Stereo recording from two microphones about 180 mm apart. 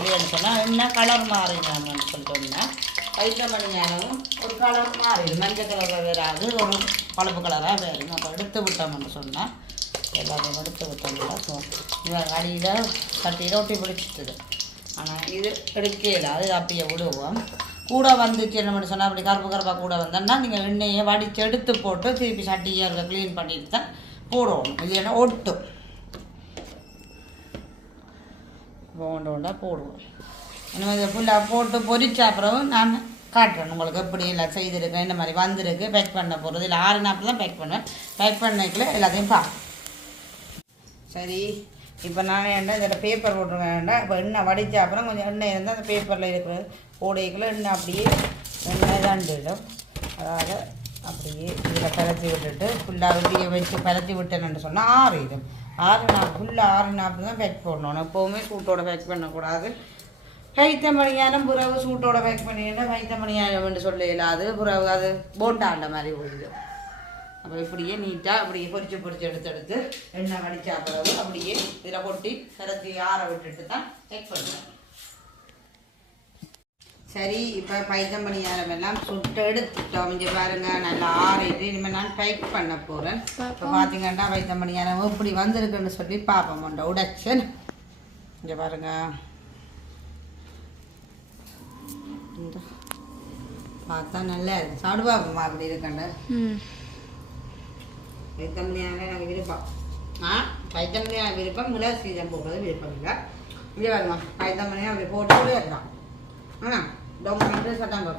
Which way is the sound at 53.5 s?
30° right (ahead or behind).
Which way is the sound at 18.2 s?
25° right (ahead or behind).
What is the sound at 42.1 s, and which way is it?
Speech, 35° right (ahead or behind).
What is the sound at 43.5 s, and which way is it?
Speech, 45° right (ahead or behind).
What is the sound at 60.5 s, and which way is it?
A man's voice, 35° right (ahead or behind).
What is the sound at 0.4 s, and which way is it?
Speech, 40° right (ahead or behind).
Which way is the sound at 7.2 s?
25° right (ahead or behind).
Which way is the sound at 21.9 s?
25° right (ahead or behind).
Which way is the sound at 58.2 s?
30° right (ahead or behind).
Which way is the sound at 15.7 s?
50° right (ahead or behind).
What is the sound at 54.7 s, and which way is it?
A man's voice, 40° right (ahead or behind).